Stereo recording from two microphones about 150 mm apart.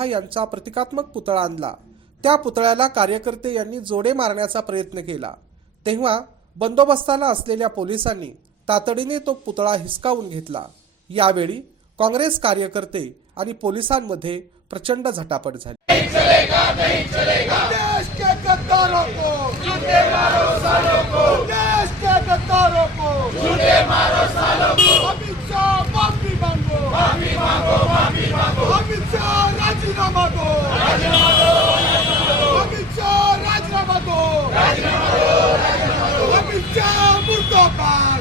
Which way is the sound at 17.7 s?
45° right (ahead or behind).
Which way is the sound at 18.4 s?
25° right (ahead or behind).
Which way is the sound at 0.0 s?
35° right (ahead or behind).